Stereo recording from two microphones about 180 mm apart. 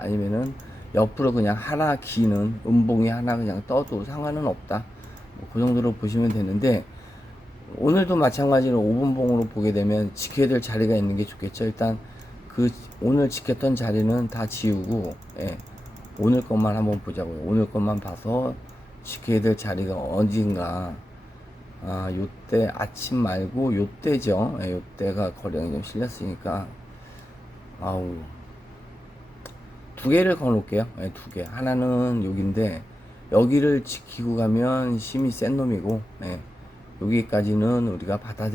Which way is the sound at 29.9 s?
10° left (ahead or behind).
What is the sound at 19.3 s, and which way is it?
Speech, 15° left (ahead or behind).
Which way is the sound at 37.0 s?
15° left (ahead or behind).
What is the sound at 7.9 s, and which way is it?
Speech, 15° left (ahead or behind).